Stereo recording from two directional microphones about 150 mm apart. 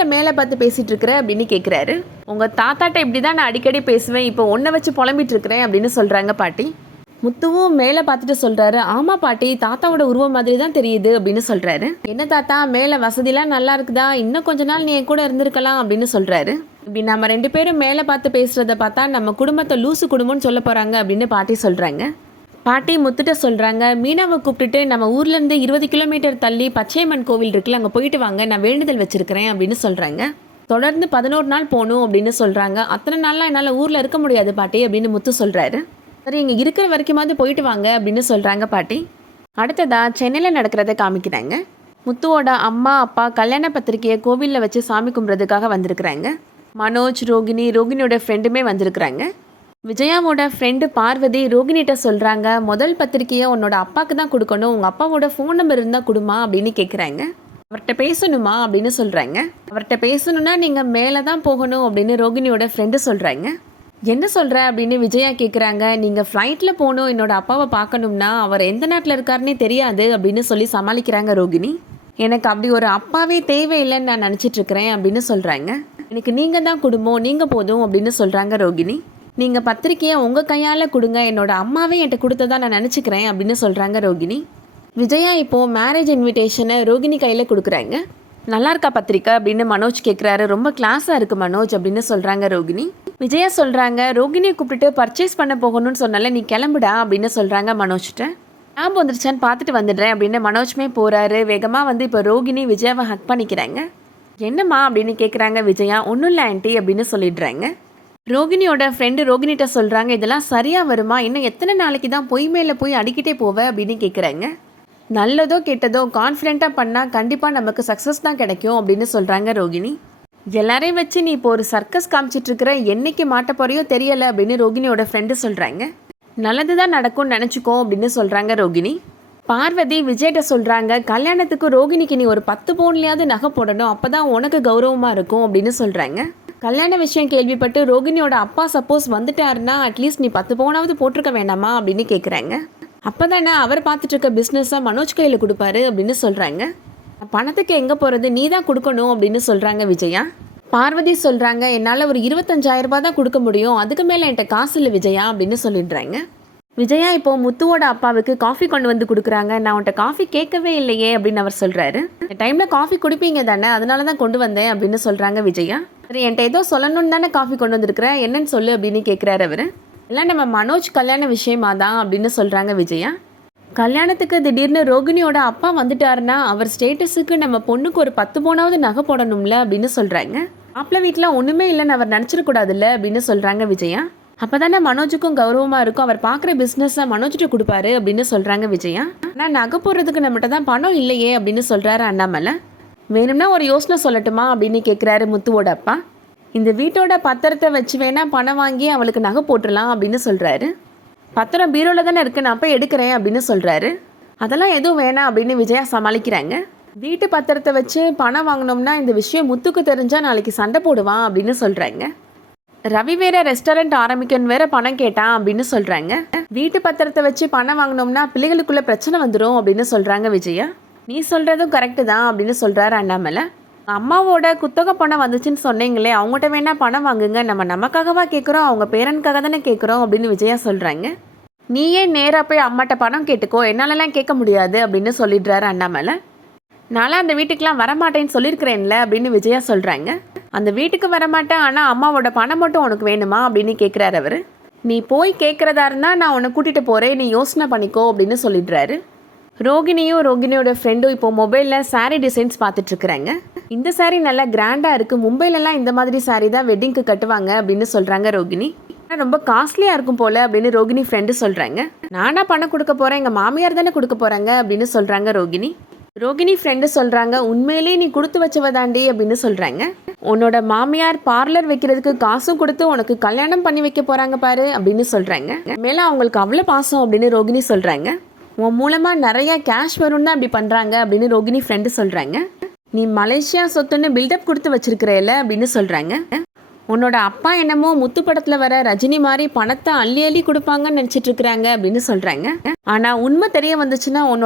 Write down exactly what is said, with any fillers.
மேலே பார்த்து பேசிகிட்டு இருக்கிற அப்படின்னு கேட்குறாரு. உங்கள் தாத்தாட்ட இப்படி தான் நான் அடிக்கடி பேசுவேன், இப்போ ஒன்றை வச்சு புலம்பிட்டு இருக்கிறேன் அப்படின்னு சொல்கிறாங்க பாட்டி. முத்துவும் மேலே பார்த்துட்டு சொல்கிறாரு, ஆமாம் பாட்டி, தாத்தாவோட உருவம் மாதிரி தான் தெரியுது அப்படின்னு சொல்கிறாரு. என்ன தாத்தா மேலே வசதிலாம் நல்லா இருக்குதா, இன்னும் கொஞ்ச நாள் நீ என் கூட இருந்திருக்கலாம் அப்படின்னு சொல்கிறாரு. இப்படி நம்ம ரெண்டு பேரும் மேலே பார்த்து பேசுகிறத பார்த்தா நம்ம குடும்பத்தை லூசு குடும்பம்னு சொல்ல போகிறாங்க அப்படின்னு பாட்டி சொல்கிறாங்க. பாட்டி முத்துட்ட சொல்கிறாங்க, மீனாவை கூப்பிட்டுட்டு நம்ம ஊர்லேருந்து இருபது கிலோமீட்டர் தள்ளி பச்சையம்மன் கோவில் இருக்குல்ல, அங்கே போயிட்டு வாங்க, நான் வேண்டுதல் வச்சுருக்கிறேன் அப்படின்னு சொல்கிறாங்க. தொடர்ந்து பதினோரு நாள் போகணும் அப்படின்னு சொல்கிறாங்க. அத்தனை நாள்லாம் என்னால் ஊரில் இருக்க முடியாது பாட்டி அப்படின்னு முத்து சொல்கிறாரு. சரி, இங்கே இருக்கிற வரைக்குமாவது போயிட்டு வாங்க அப்படின்னு சொல்கிறாங்க பாட்டி. அடுத்ததாக சென்னையில் நடக்கிறத காமிக்கிறாங்க. முத்துவோட அம்மா அப்பா கல்யாண பத்திரிக்கையை கோவிலில் வச்சு சாமி கும்பிட்றதுக்காக வந்திருக்கிறாங்க. மனோஜ், ரோகிணி, ரோகிணியோட ஃப்ரெண்டுமே வந்திருக்கிறாங்க. விஜயாவோட ஃப்ரெண்டு பார்வதி ரோகிணிகிட்ட சொல்கிறாங்க, முதல் பத்திரிக்கையை உன்னோட அப்பாவுக்கு தான் கொடுக்கணும், உங்கள் அப்பாவோட ஃபோன் நம்பர் இருந்தால் கொடுமா அப்படின்னு கேட்குறாங்க. அவர்கிட்ட பேசணுமா அப்படின்னு சொல்கிறாங்க. அவர்கிட்ட பேசணுன்னா நீங்கள் மேலே தான் போகணும் அப்படின்னு ரோகிணியோட ஃப்ரெண்டு சொல்கிறாங்க. என்ன சொல்கிற அப்படின்னு விஜயா கேட்குறாங்க. நீங்கள் ஃப்ளைட்டில் போகணும், என்னோட அப்பாவை பார்க்கணும்னா அவர் எந்த நாட்டில் இருக்காருன்னே தெரியாது அப்படின்னு சொல்லி சமாளிக்கிறாங்க ரோகிணி. எனக்கு அப்படி ஒரு அப்பாவே தேவையில்லைன்னு நான் நினச்சிட்ருக்கிறேன் அப்படின்னு சொல்கிறாங்க. எனக்கு நீங்கள் தான் குடும்பம், நீங்கள் போதும் அப்படின்னு சொல்கிறாங்க ரோகிணி. நீங்கள் பத்திரிக்கையை உங்கள் கையால் கொடுங்க, என்னோட அம்மாவே என்கிட்ட கொடுத்ததா நான் நினச்சிக்கிறேன் அப்படின்னு சொல்கிறாங்க ரோகிணி. விஜயா இப்போது மேரேஜ் இன்விடேஷனை ரோகிணி கையில் கொடுக்குறாங்க. நல்லா இருக்கா பத்திரிக்கை அப்படின்னு மனோஜ் கேட்குறாரு. ரொம்ப கிளாஸாக இருக்குது மனோஜ் அப்படின்னு சொல்கிறாங்க ரோகிணி. விஜயா சொல்கிறாங்க, ரோகிணியை கூப்பிட்டுட்டு பர்ச்சேஸ் பண்ண போகணும்னு சொன்னால நீ கிளம்புடா அப்படின்னு சொல்கிறாங்க மனோஜ்கிட்ட. ஞாபகம் வந்துருச்சான்னு பார்த்துட்டு வந்துடுறேன் அப்படின்னு மனோஜ்மே போகிறாரு. வேகமாக வந்து இப்போ ரோகிணி விஜயாவை ஹக் பண்ணிக்கிறாங்க. என்னம்மா அப்படின்னு கேட்குறாங்க விஜயா. ஒன்றும் இல்லை ஆண்டி அப்படின்னு சொல்லிடுறாங்க. ரோகிணியோட ஃப்ரெண்டு ரோகிணிகிட்ட சொல்கிறாங்க, இதெல்லாம் சரியாக வருமா, இன்னும் எத்தனை நாளைக்கு தான் பொய் மேலே போய் அடிக்கிட்டே போவேன் அப்படின்னு கேட்குறாங்க. நல்லதோ கெட்டதோ கான்ஃபிடென்ட்டாக பண்ணால் கண்டிப்பாக நமக்கு சக்ஸஸ் தான் கிடைக்கும் அப்படின்னு சொல்கிறாங்க ரோகிணி. எல்லாரையும் வச்சு நீ இப்போ ஒரு சர்க்கஸ் காமிச்சிட்ருக்கிற, என்னைக்கு மாட்ட போறியோ தெரியலை அப்படின்னு ரோகிணியோட ஃப்ரெண்டு சொல்கிறாங்க. நல்லது தான் நடக்கும்னு நினச்சிக்கோ அப்படின்னு சொல்கிறாங்க ரோகிணி. பார்வதி விஜய்கிட்ட சொல்கிறாங்க, கல்யாணத்துக்கு ரோகிணிக்கு நீ ஒரு பத்து பவுன்லையாவது நகை போடணும், அப்போ தான் உனக்கு கௌரவமாக இருக்கும் அப்படின்னு சொல்கிறாங்க. கல்யாண விஷயம் கேள்விப்பட்டு ரோகிணியோட அப்பா சப்போஸ் வந்துட்டாருன்னா அட்லீஸ்ட் நீ பத்து பவுனாவது போட்டிருக்க வேண்டாமா அப்படின்னு கேட்குறாங்க. அப்போ தானே அவர் பார்த்துட்டு இருக்க பிஸ்னஸை மனோஜ் கையில் கொடுப்பாரு அப்படின்னு சொல்கிறாங்க. பணத்துக்கு எங்கே போகிறது, நீ தான் கொடுக்கணும் அப்படின்னு சொல்கிறாங்க விஜயா. பார்வதி சொல்கிறாங்க, என்னால் ஒரு இருபத்தஞ்சாயிரம் ரூபாய் தான் கொடுக்க முடியும், அதுக்கு மேலே என்கிட்ட காசு இல்லை விஜயா அப்படின்னு சொல்லிடுறாங்க. விஜயா இப்போ முத்துவோட அப்பாவுக்கு காஃபி கொண்டு வந்து கொடுக்குறாங்க. நான் உன்ட்ட காஃபி கேட்கவே இல்லையே அப்படின்னு அவர் சொல்கிறாரு. இந்த டைமில் காஃபி குடிப்பீங்க தானே, அதனால தான் கொண்டு வந்தேன் அப்படின்னு சொல்கிறாங்க விஜயா. சரி, என்கிட்ட ஏதோ சொல்லணும்னு தானே காஃபி கொண்டு வந்திருக்கிறேன், என்னன்னு சொல்லு அப்படின்னு கேட்குறாரு அவர். எல்லாம் நம்ம மனோஜ் கல்யாண விஷயமா தான் அப்படின்னு சொல்கிறாங்க விஜயா. கல்யாணத்துக்கு திடீர்னு ரோகிணியோட அப்பா வந்துட்டாருன்னா அவர் ஸ்டேட்டஸுக்கு நம்ம பொண்ணுக்கு ஒரு பத்து பவுனாவது நகை போடணும்ல அப்படின்னு சொல்கிறாங்க. மாப்பிள்ளை வீட்டில் ஒன்றுமே இல்லைன்னு அவர் நினச்சிடக்கூடாதுல்ல அப்படின்னு சொல்கிறாங்க விஜயா. அப்போ தானே மனோஜுக்கும் கௌரவமாக இருக்கும், அவர் பார்க்குற பிஸ்னஸை மனோஜ்கிட்ட கொடுப்பாரு அப்படின்னு சொல்கிறாங்க விஜயா. ஆனால் நகை போடுறதுக்கு நம்மகிட்ட தான் பணம் இல்லையே அப்படின்னு சொல்கிறாரு அண்ணாமலை. வேணும்னா ஒரு யோசனை சொல்லட்டுமா அப்படின்னு கேட்குறாரு முத்துவோட அப்பா. இந்த வீட்டோட பத்திரத்தை வச்சு வேணா பணம் வாங்கி அவளுக்கு நகை போட்டுடலாம் அப்படின்னு சொல்கிறாரு. பத்திரம் பீரோவில் தானே இருக்குது, நான் போய் எடுக்கிறேன் அப்படின்னு சொல்கிறாரு. அதெல்லாம் எதுவும் வேணாம் அப்படின்னு விஜயா சமாளிக்கிறாங்க. வீட்டு பத்திரத்தை வச்சு பணம் வாங்கினோம்னா இந்த விஷயம் முத்துக்கு தெரிஞ்சால் நாளைக்கு சண்டை போடுவான் அப்படின்னு சொல்கிறாங்க. ரவி வேற ரெஸ்டாரண்ட் ஆரம்பிக்கணும் வேற பணம் கேட்டான் அப்படின்னு சொல்கிறாங்க. வீட்டு பத்திரத்தை வச்சு பணம் வாங்கினோம்னா பிள்ளைகளுக்குள்ள பிரச்சனை வந்துடும் அப்படின்னு சொல்கிறாங்க விஜயா. நீ சொல்கிறதும் கரெக்டு தான் அப்படின்னு சொல்கிறாரு அண்ணாமலை. அம்மாவோட குத்தகை பணம் வந்துச்சுன்னு சொன்னீங்களே, அவங்ககிட்ட வேணா பணம் வாங்குங்க, நம்ம நமக்காகவா கேட்குறோம், அவங்க பேரனுக்காக தானே கேட்குறோம் அப்படின்னு விஜயா சொல்கிறாங்க. நீ ஏன் நேராக போய் அம்மாட்ட பணம் கேட்டுக்கோ, என்னாலலாம் கேட்க முடியாது அப்படின்னு சொல்லிடுறாரு அண்ணாமலை. நான்லாம் அந்த வீட்டுக்கெலாம் வரமாட்டேன்னு சொல்லியிருக்கிறேன்ல அப்படின்னு விஜயா சொல்கிறாங்க. அந்த வீட்டுக்கு வரமாட்டேன், ஆனால் அம்மாவோட பணம் மட்டும் உனக்கு வேணுமா அப்படின்னு கேட்குறாரு அவர். நீ போய் கேட்குறதா இருந்தால் நான் உன்னை கூட்டிகிட்டு போகிறேன், நீ யோசனை பண்ணிக்கோ அப்படின்னு சொல்லிடுறாரு. ரோகிணியும் ரோகிணியோட ஃப்ரெண்டும் இப்போ மொபைலில் சாரீ டிசைன்ஸ் பார்த்துட்ருக்குறாங்க. இந்த சாரீ நல்லா கிராண்டாக இருக்குது, மும்பைலலாம் இந்த மாதிரி சாரீ தான் வெட்டிங்க்கு கட்டுவாங்க அப்படின்னு சொல்கிறாங்க ரோகிணி. ரொம்ப காஸ்ட்லியாக இருக்கும் போல் அப்படின்னு ரோகிணி ஃப்ரெண்டு சொல்கிறாங்க. நானாக பணம் கொடுக்க போகிறேன், எங்கள் மாமியார் தானே கொடுக்க போகிறாங்க அப்படின்னு சொல்கிறாங்க ரோகிணி. ரோகிணி ஃப்ரெண்டு சொல்கிறாங்க, உண்மையிலே நீ கொடுத்து வச்சவ தாண்டி அப்படின்னு சொல்கிறாங்க. உன்னோட மாமியார் பார்லர் வைக்கிறதுக்கு காசும் கொடுத்து உனக்கு கல்யாணம் பண்ணி வைக்க போகிறாங்க பாரு அப்படின்னு சொல்கிறாங்க. மேலே அவங்களுக்கு அவ்வளோ பாசம் அப்படின்னு ரோகிணி சொல்கிறாங்க. உன் மூலமாக நிறையா கேஷ் வரும்னு தான் அப்படி பண்ணுறாங்க அப்படின்னு ரோகிணி ஃப்ரெண்டு சொல்கிறாங்க. நீ மலேசியா சொத்துன்னு பில்டப் கொடுத்து வச்சிருக்கிறேல அப்படின்னு சொல்கிறாங்க. உன்னோட அப்பா என்னமோ முத்து படத்தில் வர ரஜினி மாதிரி பணத்தை அள்ளி அள்ளி கொடுப்பாங்கன்னு நினச்சிட்டு இருக்கிறாங்க அப்படின்னு சொல்கிறாங்க. ஆனால் உண்மை தெரிய வந்துச்சுன்னா உன்னோட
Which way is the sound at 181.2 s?
25° left (ahead or behind).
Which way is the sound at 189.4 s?
25° left (ahead or behind).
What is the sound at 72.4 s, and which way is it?
A woman's voice, 20° left (ahead or behind).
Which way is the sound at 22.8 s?
20° left (ahead or behind).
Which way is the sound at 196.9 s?
30° left (ahead or behind).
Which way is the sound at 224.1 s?
10° left (ahead or behind).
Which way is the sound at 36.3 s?
20° left (ahead or behind).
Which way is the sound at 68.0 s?
35° left (ahead or behind).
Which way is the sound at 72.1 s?
10° left (ahead or behind).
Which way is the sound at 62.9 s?
20° left (ahead or behind).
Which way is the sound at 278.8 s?
20° left (ahead or behind).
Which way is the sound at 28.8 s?
50° left (ahead or behind).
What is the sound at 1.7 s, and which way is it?
A woman's voice, 5° right (ahead or behind).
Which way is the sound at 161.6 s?
10° right (ahead or behind).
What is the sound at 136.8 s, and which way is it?
A woman's voice, 35° left (ahead or behind).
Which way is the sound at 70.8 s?
25° left (ahead or behind).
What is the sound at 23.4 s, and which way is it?
A woman's voice, 35° left (ahead or behind).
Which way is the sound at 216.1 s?
20° right (ahead or behind).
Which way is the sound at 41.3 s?
15° right (ahead or behind).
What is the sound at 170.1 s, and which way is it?
A woman's voice, 30° left (ahead or behind).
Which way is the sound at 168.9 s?
20° left (ahead or behind).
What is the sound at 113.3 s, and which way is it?
A woman's voice, 30° left (ahead or behind).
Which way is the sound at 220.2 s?
5° left (ahead or behind).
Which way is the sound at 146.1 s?
30° left (ahead or behind).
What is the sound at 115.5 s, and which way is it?
Speech, 20° left (ahead or behind).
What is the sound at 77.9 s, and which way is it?
A woman's voice, 30° left (ahead or behind).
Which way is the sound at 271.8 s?
20° left (ahead or behind).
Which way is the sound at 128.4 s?
5° left (ahead or behind).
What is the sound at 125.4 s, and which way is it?
A woman's voice, centre (ahead or behind).